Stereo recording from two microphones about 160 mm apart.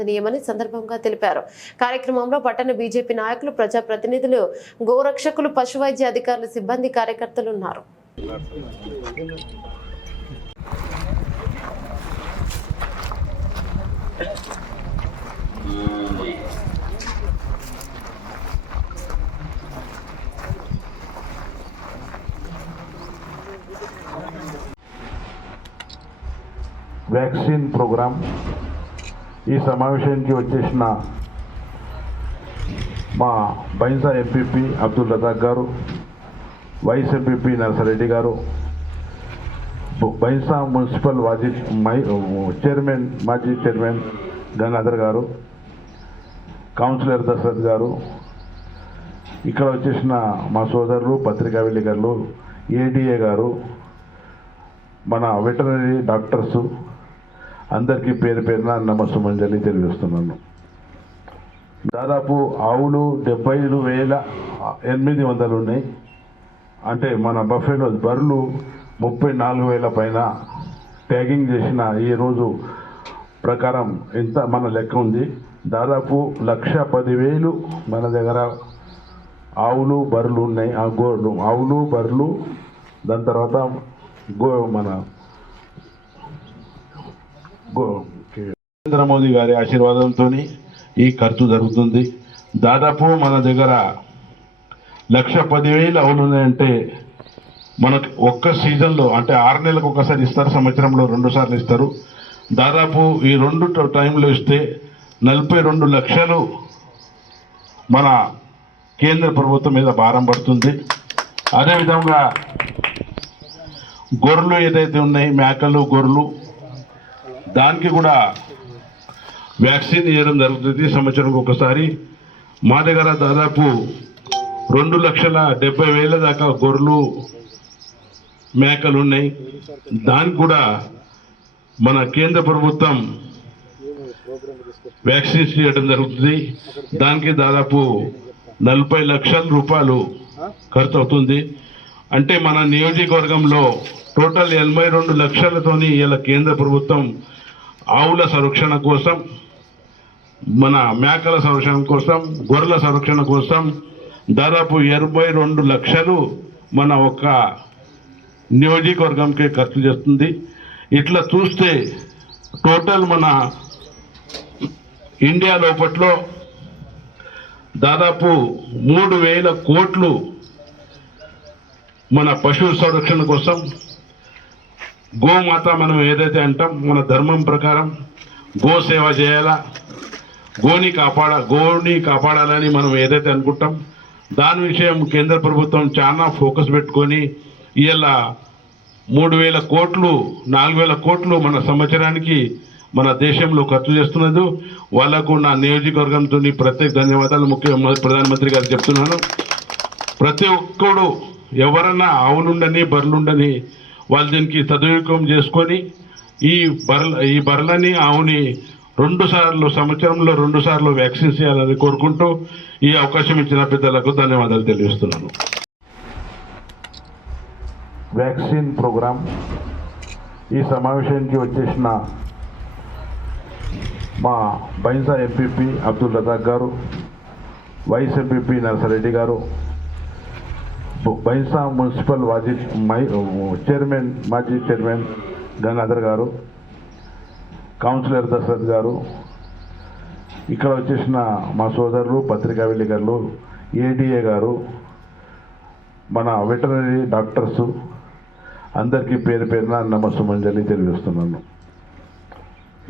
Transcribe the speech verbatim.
సందర్భంగా తెలిపారు. కార్యక్రమంలో పట్టణ బీజేపీ నాయకులు, ప్రజాప్రతినిధులు, గోరక్షకులు, పశువైద్య అధికారులు, సిబ్బంది, కార్యకర్తలు ఉన్నారు. వ్యాక్సిన్ ప్రోగ్రాం ఈ సమావేశానికి వచ్చేసిన మా బైన్సా ఎంపీపీ అబ్దుల్ రజాక్ గారు, వైస్ ఎంపీపీ నర్సారెడ్డి గారు, బైన్సా మున్సిపల్ మాజీ చైర్మన్ మాజీ చైర్మన్ గంగాధర్ గారు, కౌన్సిలర్ దశరథ్ గారు, ఇక్కడ వచ్చేసిన మా సోదరులు, పత్రికా విలేకరులు, ఏడీఏ గారు, మన వెటనరీ డాక్టర్సు అందరికీ పేరు పేరున నమస్సుమంజలి తెలియజేస్తున్నాను. దాదాపు ఆవులు డెబ్బై ఐదు వేల ఎనిమిది వందలు ఉన్నాయి. అంటే మన బఫెలో బర్రెలు ముప్పై నాలుగు వేల పైన ట్యాగింగ్ చేసిన ఈరోజు ప్రకారం ఎంత మన లెక్క ఉంది. దాదాపు లక్ష పదివేలు మన దగ్గర ఆవులు బర్రెలు ఉన్నాయి. ఆ గోళ్ళు ఆవులు బర్రెలు, దాని తర్వాత గో మన గో నరేంద్ర మోదీ గారి ఆశీర్వాదంతో ఈ ఖర్చు జరుగుతుంది. దాదాపు మన దగ్గర లక్ష పదివేలు ఆవులు ఉన్నాయంటే మనకు ఒక్క సీజన్లో అంటే ఆరు నెలలకు ఒకసారి ఇస్తారు, సంవత్సరంలో రెండు సార్లు ఇస్తారు. దాదాపు ఈ రెండు టైంలో ఇస్తే నలభై రెండు లక్షలు మన కేంద్ర ప్రభుత్వం మీద భారం పడుతుంది. అదేవిధంగా గొర్రెలు ఏదైతే ఉన్నాయి, మేకలు, గొర్రెలు, దానికి కూడా వ్యాక్సిన్ ఇవ్వడం జరుగుతుంది సంవత్సరంకి ఒకసారి. మా దగ్గర దాదాపు రెండు లక్షల డెబ్బై వేల దాకా గొర్రెలు, మేకలు ఉన్నాయి. దానికి కూడా మన కేంద్ర ప్రభుత్వం వ్యాక్సిన్స్ ఇవ్వడం జరుగుతుంది. దానికి దాదాపు నలభై లక్షల రూపాయలు ఖర్చు అవుతుంది. అంటే మన నియోజకవర్గంలో టోటల్ ఎనభై రెండు లక్షలతోని ఇలా కేంద్ర ప్రభుత్వం ఆవుల సంరక్షణ కోసం, మన మేకల సంరక్షణ కోసం, గొర్రెల సంరక్షణ కోసం దాదాపు ఎనభై రెండు లక్షలు మన ఒక్క నియోజకవర్గంకి ఖర్చు చేస్తుంది. ఇట్లా చూస్తే టోటల్ మన ఇండియా లోపట్లో దాదాపు మూడు వేల కోట్లు మన పశు సంరక్షణ కోసం, గోమాత మనం ఏదైతే అంటాం మన ధర్మం ప్రకారం గో సేవ చేయాలా, గోని కాపాడ గోని కాపాడాలని మనం ఏదైతే అనుకుంటాం దాని విషయం కేంద్ర ప్రభుత్వం చాలా ఫోకస్ పెట్టుకొని ఇలా మూడు వేల కోట్లు నాలుగు వేల కోట్లు మన సంవత్సరానికి మన దేశంలో ఖర్చు చేస్తున్నది. వాళ్లకు నా నియోజకవర్గంతో ప్రత్యేక ధన్యవాదాలు ముఖ్య ప్రధానమంత్రి గారు చెప్తున్నాను. ప్రతి ఒక్కడు ఎవరన్నా ఆవులుండని బర్రెలుండని వాళ్ళు దీనికి సదుపయోగం చేసుకొని ఈ బర్రె ఈ బర్రెలని ఆవుని రెండు సార్లు సంవత్సరంలో రెండు సార్లు వ్యాక్సిన్ చేయాలని కోరుకుంటూ ఈ అవకాశం ఇచ్చిన పెద్దలకు ధన్యవాదాలు తెలియజేస్తున్నాను. వ్యాక్సిన్ ప్రోగ్రాం ఈ సమావేశానికి వచ్చేసిన మా బైన్సా ఎంపీపీ అబ్దుల్ రజాక్ గారు, వైస్ ఎంపీపీ నర్సారెడ్డి గారు, బైన్సా మున్సిపల్ మాజీ చైర్మన్ మాజీ చైర్మన్ గంగాధర్ గారు, కౌన్సిలర్ దశరథ్ గారు, ఇక్కడ వచ్చేసిన మా సోదరులు, పత్రికా విలేకరులు, ఏడీఏ గారు, మన వెటనరీ డాక్టర్సు అందరికీ పేరు పేరున నమస్సుమంజలి తెలియజేస్తున్నాను.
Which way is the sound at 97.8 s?
35° right (ahead or behind).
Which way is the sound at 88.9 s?
40° right (ahead or behind).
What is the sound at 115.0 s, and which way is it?
Speech, 30° right (ahead or behind).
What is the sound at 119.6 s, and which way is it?
Speech, 35° right (ahead or behind).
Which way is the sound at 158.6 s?
50° right (ahead or behind).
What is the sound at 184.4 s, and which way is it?
A man's voice, 35° right (ahead or behind).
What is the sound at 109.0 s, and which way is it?
A man's voice, 40° right (ahead or behind).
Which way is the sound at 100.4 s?
45° right (ahead or behind).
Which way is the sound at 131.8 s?
40° right (ahead or behind).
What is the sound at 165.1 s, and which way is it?
A man's voice, 35° right (ahead or behind).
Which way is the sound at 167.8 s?
35° right (ahead or behind).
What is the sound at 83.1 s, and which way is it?
Speech, 15° right (ahead or behind).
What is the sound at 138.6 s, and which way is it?
A man's voice, 40° right (ahead or behind).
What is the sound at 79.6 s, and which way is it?
Speech, 10° right (ahead or behind).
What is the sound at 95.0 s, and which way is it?
A man's voice, 40° right (ahead or behind).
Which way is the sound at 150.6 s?
35° right (ahead or behind).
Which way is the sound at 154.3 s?
55° right (ahead or behind).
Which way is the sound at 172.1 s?
40° right (ahead or behind).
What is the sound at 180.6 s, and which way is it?
A man's voice, 40° right (ahead or behind).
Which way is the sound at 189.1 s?
40° right (ahead or behind).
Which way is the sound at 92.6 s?
30° right (ahead or behind).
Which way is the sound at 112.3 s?
30° left (ahead or behind).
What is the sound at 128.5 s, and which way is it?
Speech, 35° right (ahead or behind).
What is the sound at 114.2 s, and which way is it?
A man's voice, 40° right (ahead or behind).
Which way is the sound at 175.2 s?
35° right (ahead or behind).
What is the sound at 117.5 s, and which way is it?
Speech, 40° right (ahead or behind).